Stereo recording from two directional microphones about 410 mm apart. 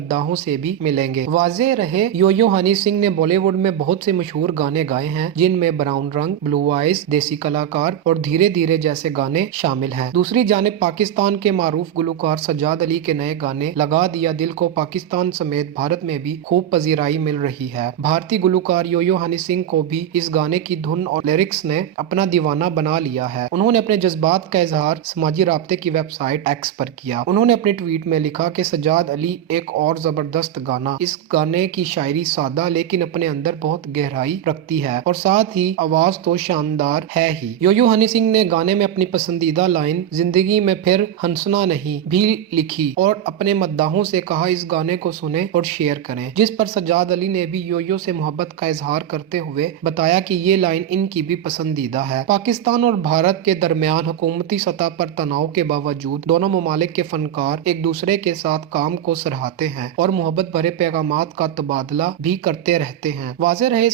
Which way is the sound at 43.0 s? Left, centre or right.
Centre.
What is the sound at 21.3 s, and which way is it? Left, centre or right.
Speech, centre.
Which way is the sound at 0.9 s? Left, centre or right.
Centre.